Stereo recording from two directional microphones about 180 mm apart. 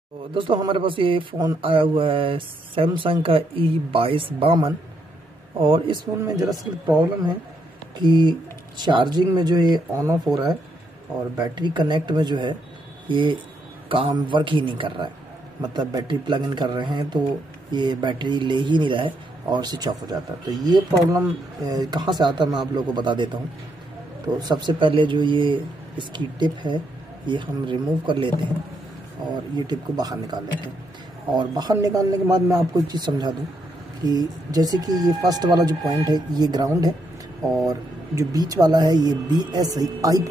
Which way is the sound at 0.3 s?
30° right (ahead or behind).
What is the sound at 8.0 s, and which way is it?
Speech, 25° right (ahead or behind).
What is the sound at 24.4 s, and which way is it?
Speech, 25° right (ahead or behind).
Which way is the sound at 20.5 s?
20° right (ahead or behind).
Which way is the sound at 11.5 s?
25° right (ahead or behind).